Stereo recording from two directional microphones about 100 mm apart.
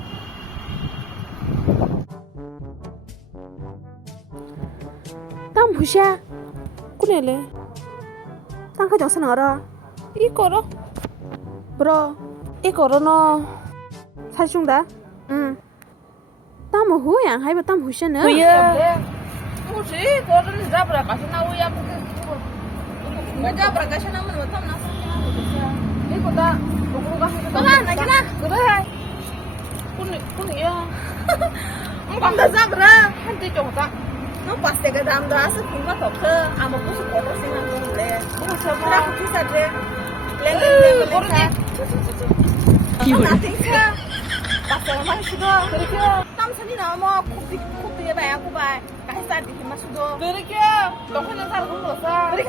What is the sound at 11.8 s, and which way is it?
Speech, 40° right (ahead or behind).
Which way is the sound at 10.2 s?
90° right.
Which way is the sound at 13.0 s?
45° right (ahead or behind).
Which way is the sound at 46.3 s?
15° right (ahead or behind).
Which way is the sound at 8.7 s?
30° right (ahead or behind).